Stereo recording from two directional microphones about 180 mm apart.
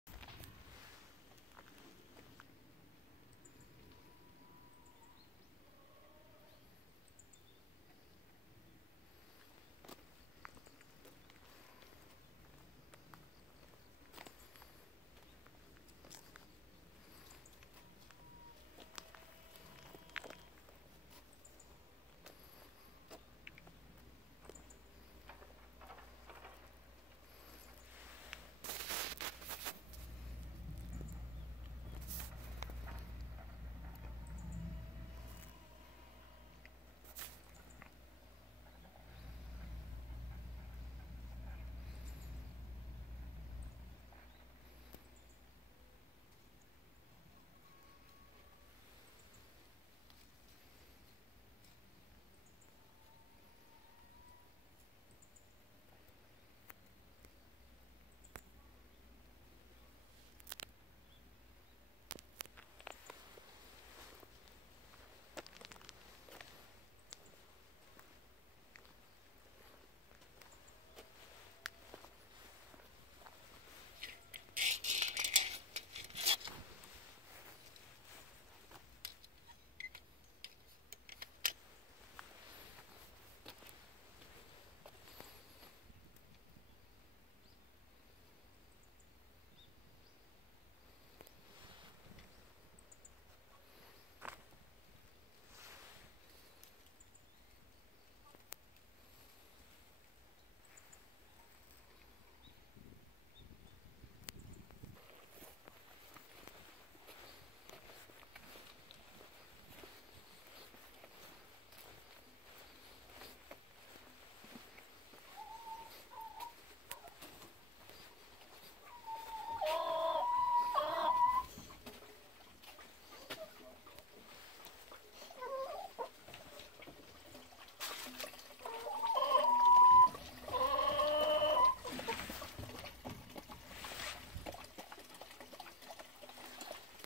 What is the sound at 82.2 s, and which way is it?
Walk, centre (ahead or behind).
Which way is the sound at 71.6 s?
Centre (ahead or behind).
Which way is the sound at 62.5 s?
5° left (ahead or behind).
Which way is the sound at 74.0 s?
50° right (ahead or behind).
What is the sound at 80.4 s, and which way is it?
Tick-tock, 55° right (ahead or behind).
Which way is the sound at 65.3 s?
Centre (ahead or behind).